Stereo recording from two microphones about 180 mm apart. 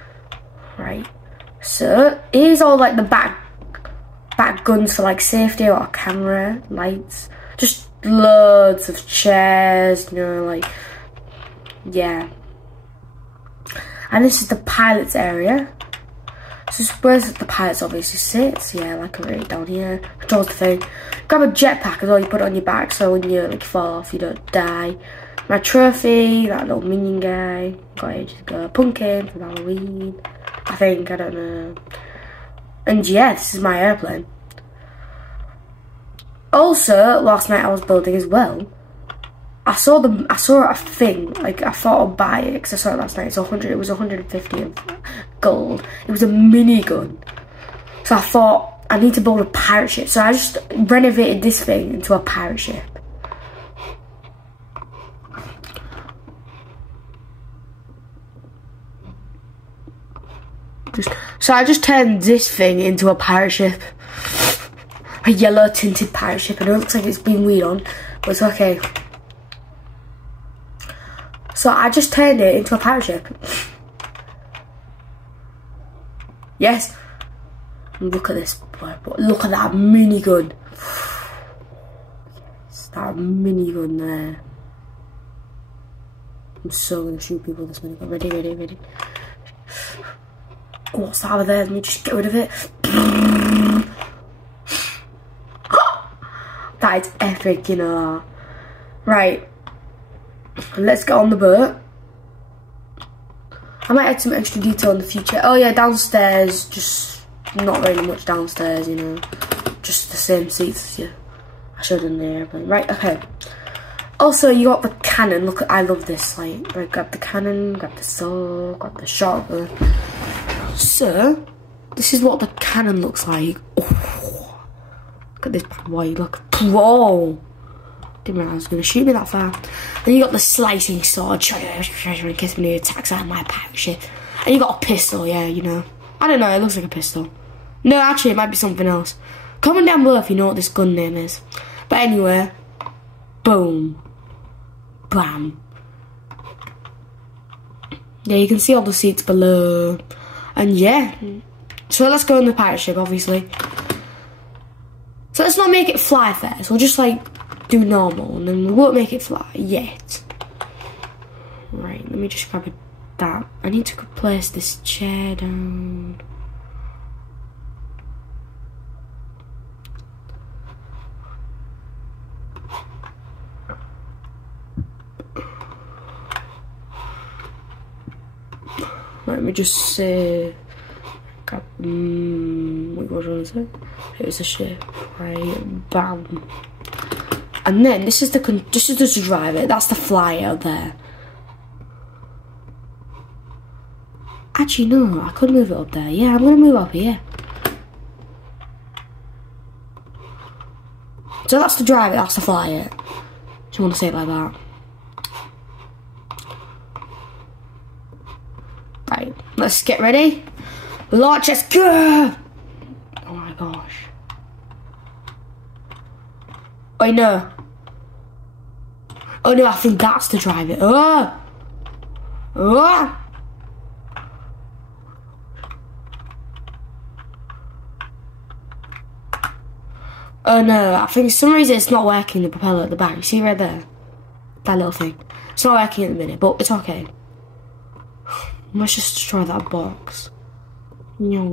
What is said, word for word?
Right, so here's all like the back back guns for like safety or camera, lights, just loads of chairs, you know, like, yeah. And this is the pilot's area. So where's the pilots obviously sits, yeah, like right down here. Controls the thing. Grab a jetpack as well, you put it on your back so when you like fall off you don't die. My trophy, that little minion guy, got ages ago. Pumpkin from Halloween, I think, I don't know. And yeah, this is my airplane. Also, last night I was building as well. I saw the I saw a thing, like I thought I'd buy it because I saw it last night. It's a hundred. It was a hundred and fifty of gold. It was a minigun. So I thought I need to build a pirate ship. So I just renovated this thing into a pirate ship. Just, so I just turned this thing into a pirate ship. A yellow tinted pirate ship. I know it looks like it's been weed on, but it's okay. So I just turned it into a pirate ship. Yes. Look at this. Look at that minigun. Yes, that minigun there. I'm so gonna shoot people with this minigun. Ready, ready, ready. Oh, what's that over there? Let me just get rid of it. That is epic, you know. Right. Let's get on the boat. I might add some extra detail in the future. Oh yeah, downstairs, just not really much downstairs, you know. Just the same seats as you. I showed in the airplane. Right, okay. Also, you got the cannon. Look, I love this. Like, right, grab the cannon, grab the sword, grab the shotgun. So, this is what the cannon looks like. Oh, look at this bad boy. Look, whoa. Didn't realize I was going to shoot me that far. Then you got the slicing sword, in case any attacks out of my pirate ship. And you got a pistol, yeah, you know. I don't know, it looks like a pistol. No, actually, it might be something else. Comment down below if you know what this gun name is. But anyway, boom, bam. Yeah, you can see all the seats below. And yeah, so let's go in the pirate ship, obviously. So let's not make it fly first. We'll just like do normal, and then we won't make it fly yet. Right, let me just grab a, that. I need to place this chair down. Let me just say, grab, um, what was I going to say? It was a ship, right, bam. And then this is the con this is the driver. That's the flyer there. Actually, no, I could move it up there. Yeah, I'm gonna move up here. So that's the driver. That's the flyer. Do you want to say it like that? Right. Let's get ready. Launch. Let's go. Oh my gosh. Oh no. Oh no, I think that's the driver. Oh! Oh! Oh no, I think for some reason it's not working, the propeller at the back. You see right there? That little thing. It's not working at the minute, but it's okay. Let's just destroy that box. No.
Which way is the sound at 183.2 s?
35° left (ahead or behind).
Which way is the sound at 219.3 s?
45° left (ahead or behind).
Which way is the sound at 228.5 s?
35° left (ahead or behind).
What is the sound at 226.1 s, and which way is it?
Typing, 35° left (ahead or behind).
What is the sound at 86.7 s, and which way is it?
Speech, 15° left (ahead or behind).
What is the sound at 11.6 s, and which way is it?
Typing, 10° left (ahead or behind).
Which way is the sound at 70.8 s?
15° left (ahead or behind).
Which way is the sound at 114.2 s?
15° left (ahead or behind).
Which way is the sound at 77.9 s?
15° left (ahead or behind).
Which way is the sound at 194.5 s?
35° left (ahead or behind).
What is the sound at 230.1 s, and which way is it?
Speech, 30° left (ahead or behind).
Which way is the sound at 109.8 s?
15° left (ahead or behind).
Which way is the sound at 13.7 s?
10° left (ahead or behind).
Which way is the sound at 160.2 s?
30° left (ahead or behind).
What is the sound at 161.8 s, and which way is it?
Speech, 45° left (ahead or behind).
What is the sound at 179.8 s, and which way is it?
A woman's voice, 35° left (ahead or behind).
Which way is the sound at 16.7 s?
10° left (ahead or behind).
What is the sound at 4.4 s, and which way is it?
Speech, 10° left (ahead or behind).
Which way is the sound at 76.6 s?
15° left (ahead or behind).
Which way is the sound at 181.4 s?
35° left (ahead or behind).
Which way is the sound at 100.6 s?
15° left (ahead or behind).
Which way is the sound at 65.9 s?
10° left (ahead or behind).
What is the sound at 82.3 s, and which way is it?
Speech, 15° left (ahead or behind).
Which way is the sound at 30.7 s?
10° left (ahead or behind).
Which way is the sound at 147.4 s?
35° left (ahead or behind).